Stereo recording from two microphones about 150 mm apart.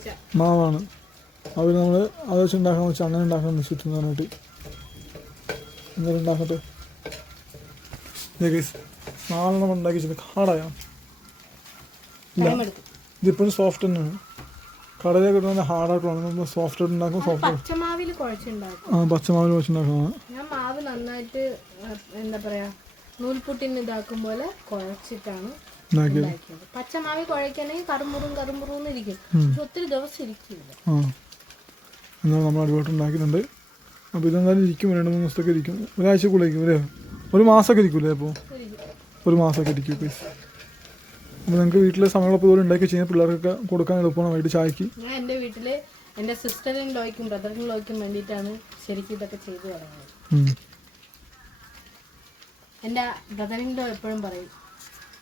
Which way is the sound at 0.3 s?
25° left (ahead or behind).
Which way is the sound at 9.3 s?
10° right (ahead or behind).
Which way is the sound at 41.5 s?
5° left (ahead or behind).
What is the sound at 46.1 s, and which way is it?
Speech, 30° left (ahead or behind).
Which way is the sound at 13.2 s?
Centre (ahead or behind).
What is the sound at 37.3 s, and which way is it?
Speech, 5° left (ahead or behind).